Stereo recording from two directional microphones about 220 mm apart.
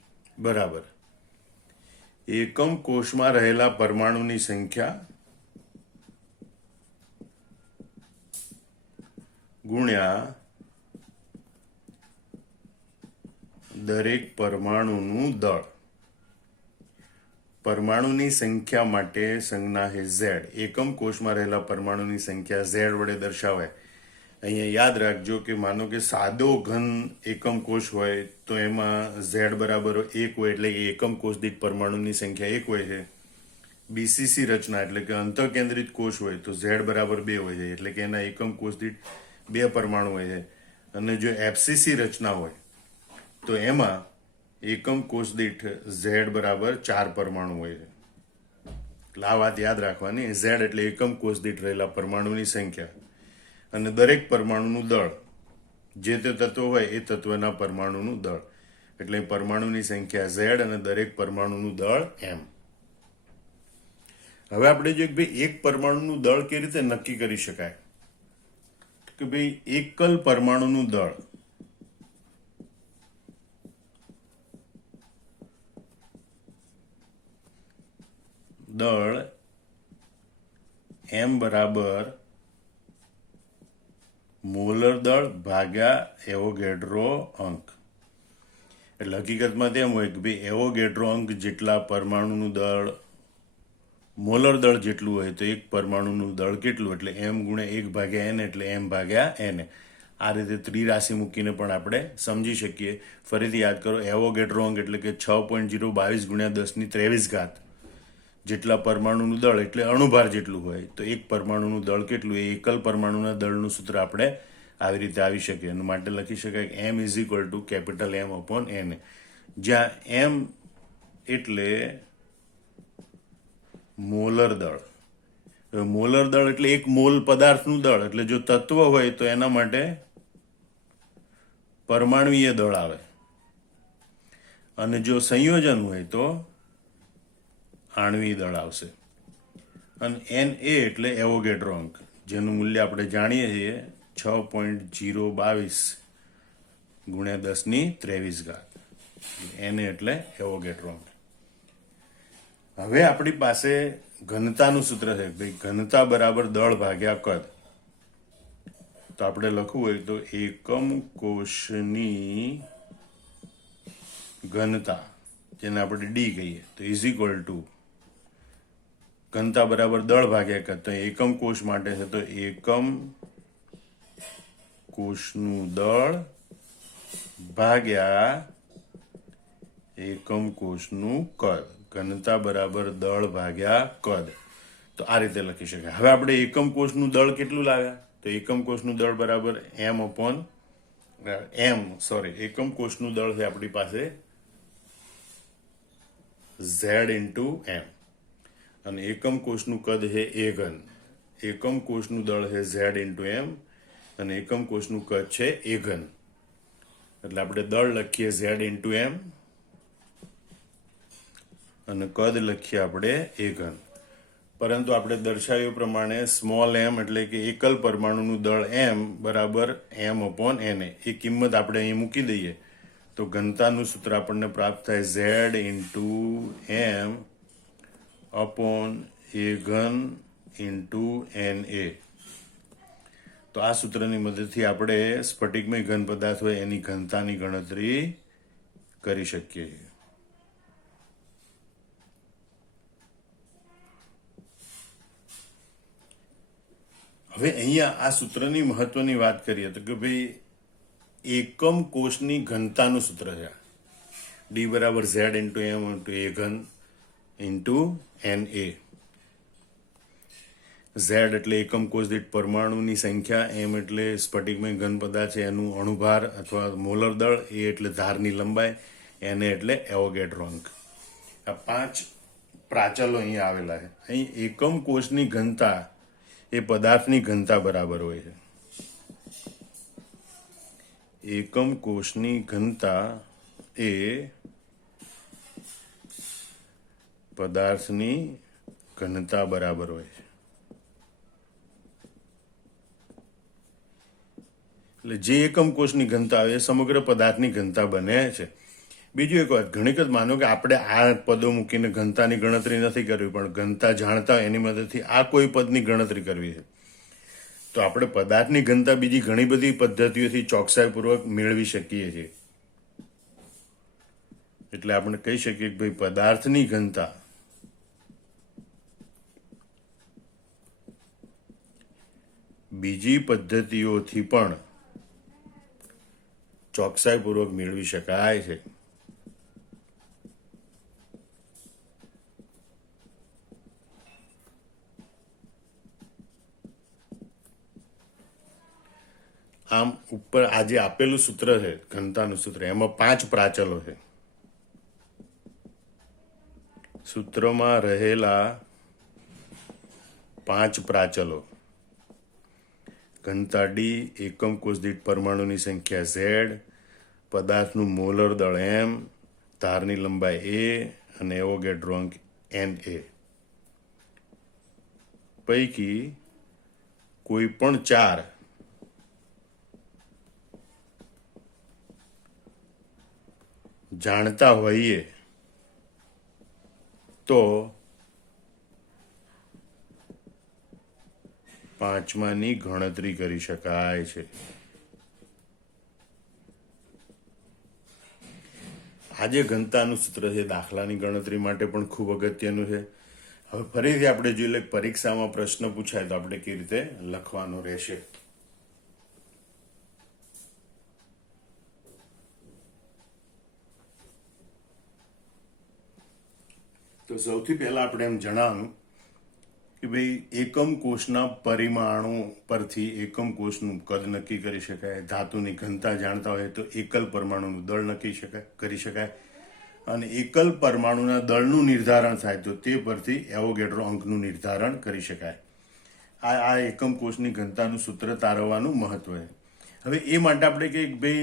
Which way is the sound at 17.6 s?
50° left (ahead or behind).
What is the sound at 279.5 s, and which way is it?
Music, centre (ahead or behind).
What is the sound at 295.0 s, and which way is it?
Speech, 45° left (ahead or behind).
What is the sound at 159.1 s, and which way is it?
Speech, 45° left (ahead or behind).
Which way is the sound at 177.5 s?
50° left (ahead or behind).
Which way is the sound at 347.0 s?
45° left (ahead or behind).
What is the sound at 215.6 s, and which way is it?
Speech, 40° left (ahead or behind).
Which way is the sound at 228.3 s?
45° left (ahead or behind).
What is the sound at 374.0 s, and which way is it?
Speech, 45° left (ahead or behind).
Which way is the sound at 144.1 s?
50° left (ahead or behind).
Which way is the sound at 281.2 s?
45° left (ahead or behind).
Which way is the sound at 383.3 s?
45° left (ahead or behind).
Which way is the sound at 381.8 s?
45° left (ahead or behind).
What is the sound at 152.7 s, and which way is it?
Speech, 45° left (ahead or behind).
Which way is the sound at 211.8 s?
45° left (ahead or behind).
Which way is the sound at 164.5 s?
50° left (ahead or behind).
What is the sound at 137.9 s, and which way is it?
Speech, 50° left (ahead or behind).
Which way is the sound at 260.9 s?
45° left (ahead or behind).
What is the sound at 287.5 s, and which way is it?
Speech, 45° left (ahead or behind).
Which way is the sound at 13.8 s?
50° left (ahead or behind).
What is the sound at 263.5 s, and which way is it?
A man's voice, 45° left (ahead or behind).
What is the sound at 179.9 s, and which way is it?
Speech, 50° left (ahead or behind).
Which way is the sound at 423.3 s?
50° left (ahead or behind).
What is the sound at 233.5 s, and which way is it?
Speech, 45° left (ahead or behind).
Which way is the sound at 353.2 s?
45° left (ahead or behind).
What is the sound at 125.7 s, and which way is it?
Speech, 50° left (ahead or behind).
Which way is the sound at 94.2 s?
50° left (ahead or behind).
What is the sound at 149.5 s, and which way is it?
Speech, 50° left (ahead or behind).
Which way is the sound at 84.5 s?
50° left (ahead or behind).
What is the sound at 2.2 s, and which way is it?
Speech, 50° left (ahead or behind).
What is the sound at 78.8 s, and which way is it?
Speech, 50° left (ahead or behind).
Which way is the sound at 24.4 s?
45° left (ahead or behind).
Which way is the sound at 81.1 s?
50° left (ahead or behind).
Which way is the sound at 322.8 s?
45° left (ahead or behind).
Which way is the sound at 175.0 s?
50° left (ahead or behind).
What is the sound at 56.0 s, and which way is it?
Speech, 50° left (ahead or behind).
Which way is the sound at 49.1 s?
50° left (ahead or behind).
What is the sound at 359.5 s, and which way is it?
Speech, 45° left (ahead or behind).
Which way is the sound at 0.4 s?
50° left (ahead or behind).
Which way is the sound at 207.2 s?
40° left (ahead or behind).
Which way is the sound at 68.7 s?
50° left (ahead or behind).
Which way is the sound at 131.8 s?
50° left (ahead or behind).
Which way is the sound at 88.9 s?
50° left (ahead or behind).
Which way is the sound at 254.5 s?
45° left (ahead or behind).